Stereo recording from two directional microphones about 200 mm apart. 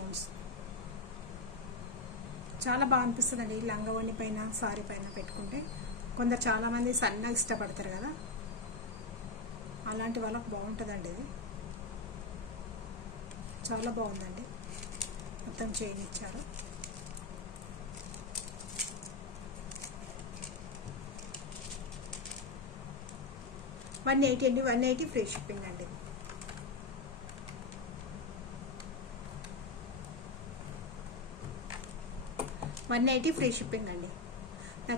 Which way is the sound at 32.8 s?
60° right (ahead or behind).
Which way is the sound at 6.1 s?
60° right (ahead or behind).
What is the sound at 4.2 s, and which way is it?
A woman's voice, 60° right (ahead or behind).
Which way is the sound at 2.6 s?
60° right (ahead or behind).